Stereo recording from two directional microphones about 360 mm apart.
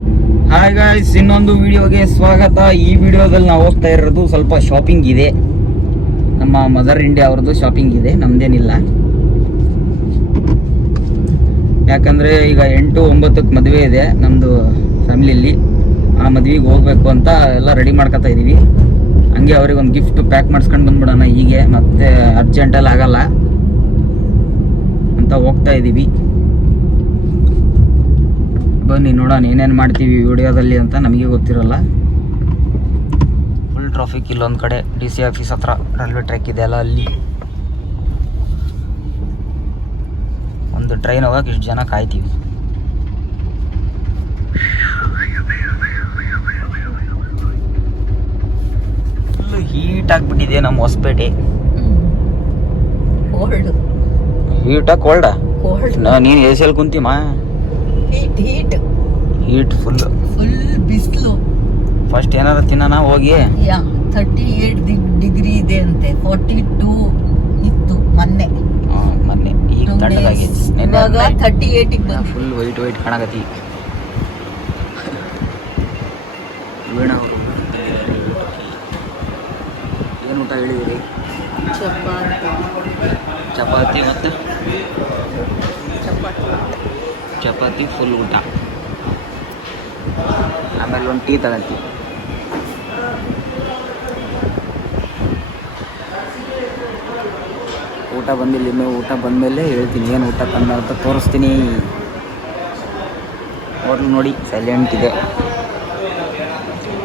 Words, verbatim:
Hi guys, ಇನ್ನೊಂದು ವಿಡಿಯೋಗೆ ಸ್ವಾಗತ. ಈ ವಿಡಿಯೋದಲ್ಲಿ ನಾವು ಹೋಗ್ತಾ ಇರೋದು ಸ್ವಲ್ಪ ಶಾಪಿಂಗ್ ಇದೆ. ನಮ್ಮ ಮದರ್ ಇಂಡಿಯಾ ಅವ್ರದ್ದು ಶಾಪಿಂಗ್ ಇದೆ, ನಮ್ದೇನಿಲ್ಲ. ಯಾಕಂದ್ರೆ ಈಗ ಎಂಟು ಒಂಬತ್ತಕ್ಕೆ ಮದುವೆ ಇದೆ ನಮ್ಮದು ಫ್ಯಾಮಿಲಿಯಲ್ಲಿ. ಆ ಮದುವೆಗೆ ಹೋಗ್ಬೇಕು ಅಂತ ಎಲ್ಲ ರೆಡಿ ಮಾಡ್ಕೊತಾ ಇದೀವಿ. ಹಂಗೆ ಅವ್ರಿಗೆ ಒಂದು ಗಿಫ್ಟ್ ಪ್ಯಾಕ್ ಮಾಡಿಸ್ಕೊಂಡು ಬಂದ್ಬಿಡೋಣ, ಹೀಗೆ ಮತ್ತೆ ಅರ್ಜೆಂಟಲ್ಲಿ ಆಗಲ್ಲ ಅಂತ ಹೋಗ್ತಾ ಇದ್ದೀವಿ. ಬನ್ನಿ ನೋಡೋಣ ಏನೇನು ಮಾಡ್ತೀವಿ ವಿಡಿಯೋದಲ್ಲಿ ಅಂತ. ನಮಗೆ ಗೊತ್ತಿರಲ್ಲ. ಫುಲ್ ಟ್ರಾಫಿಕ್ ಇಲ್ಲೊಂದು ಕಡೆ ಡಿ ಸಿ ಆಫೀಸ್ ಹತ್ರ ರೈಲ್ವೆ ಟ್ರ್ಯಾಕ್ ಇದೆ ಅಲ್ಲ, ಅಲ್ಲಿ ಒಂದು ಟ್ರೈನ್ ಹೋಗಕ್ಕೆ ಇಷ್ಟು ಜನ ಕಾಯ್ತೀವಿ. ಫುಲ್ ಹೀಟ್ ಆಗಿಬಿಟ್ಟಿದೆ ನಮ್ಮ ಹೊಸಪೇಟೆ. ಹೀಟಾ ಕೋಲ್ಡಾ? ನೀನು ಎ ಸಿ ಅಲ್ಲಿ ಕುಂತೀಮ? Heat heat heat full full ಬಿಸಿಲು. ಫಸ್ಟ್ ಏನಾದ್ರು ತಿನ್ನೋಣ ಹೋಗಿ. ಯಾ ತರ್ಟಿ ಏಟ್ ಡಿಗ್ರಿ ಇದೆ ಅಂತೆ. ಫಾರ್ಟಿ ಟೂ ಇತ್ತು ಮೊನ್ನೆ. ಹಾಂ ಮೊನ್ನೆ. ಈಗ ತಣ್ಣಗಾಗೈತಿ. ಇವಾಗ thirty ಏಟಿಗೆ full white white ಕಾಣಕತ್ತಿ. Veena ಅವರು ಏನು ಊಟ ಹೇಳಿದಿರಿ? ಚಪಾತಿ ಚಪಾತಿ ಮತ್ತು ಚಪಾತಿ ಚಪಾತಿ ಫುಲ್ ಊಟ. ಆಮೇಲೆ ಒಂದು ಟೀ ತಗೊಂತೀವಿ. ಊಟ ಬಂದಿಲ್ಲ ಇನ್ನೂ. ಊಟ ಬಂದಮೇಲೆ ಹೇಳ್ತೀನಿ ಏನು ಊಟ ತಂದ ಅಂತ ತೋರಿಸ್ತೀನಿ. ಹೋಟ್ಲು ನೋಡಿ ಸೈಲೆಂಟ್ ಇದೆ.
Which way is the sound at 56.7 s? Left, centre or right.
Centre.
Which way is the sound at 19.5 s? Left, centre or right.
Right.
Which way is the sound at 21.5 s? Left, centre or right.
Right.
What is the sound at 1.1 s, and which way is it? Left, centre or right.
Speech, right.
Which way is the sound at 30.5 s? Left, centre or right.
Centre.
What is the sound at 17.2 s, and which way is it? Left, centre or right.
Speech, right.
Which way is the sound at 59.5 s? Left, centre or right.
Centre.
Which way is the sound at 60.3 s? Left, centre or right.
Left.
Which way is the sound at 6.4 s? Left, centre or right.
Right.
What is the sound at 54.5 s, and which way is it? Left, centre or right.
Speech, centre.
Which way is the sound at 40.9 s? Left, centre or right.
Centre.